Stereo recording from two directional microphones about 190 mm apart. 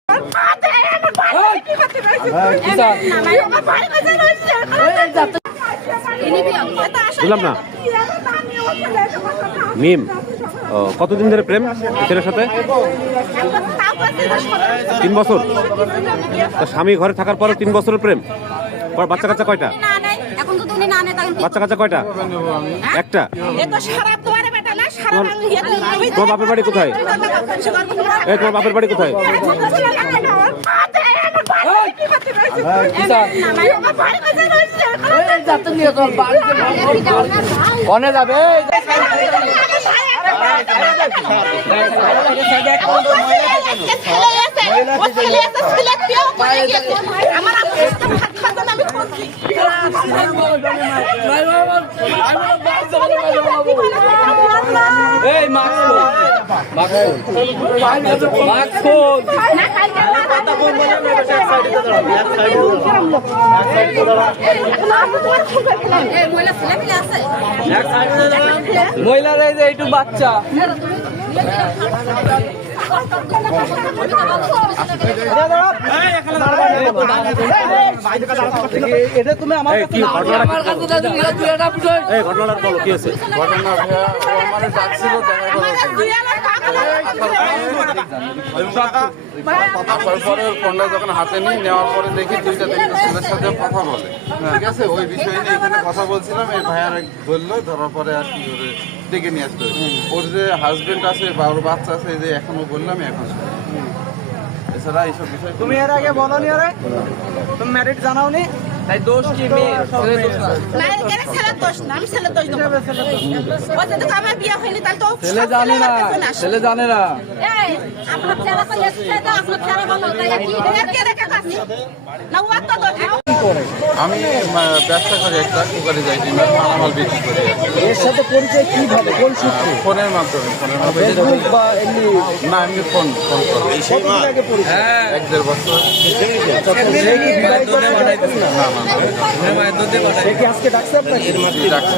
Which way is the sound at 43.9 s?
Centre (ahead or behind).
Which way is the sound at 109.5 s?
45° right (ahead or behind).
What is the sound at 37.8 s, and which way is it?
A woman's voice, centre (ahead or behind).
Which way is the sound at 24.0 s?
40° right (ahead or behind).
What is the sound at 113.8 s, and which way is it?
Speech, 75° right (ahead or behind).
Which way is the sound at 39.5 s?
35° right (ahead or behind).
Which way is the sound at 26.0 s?
45° right (ahead or behind).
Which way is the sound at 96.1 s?
5° left (ahead or behind).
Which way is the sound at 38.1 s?
20° right (ahead or behind).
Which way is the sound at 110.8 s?
70° right (ahead or behind).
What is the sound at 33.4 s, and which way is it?
Speech, 75° right (ahead or behind).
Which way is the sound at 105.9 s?
50° right (ahead or behind).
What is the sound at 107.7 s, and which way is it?
Speech, 45° right (ahead or behind).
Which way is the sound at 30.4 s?
75° right (ahead or behind).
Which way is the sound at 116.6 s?
45° left (ahead or behind).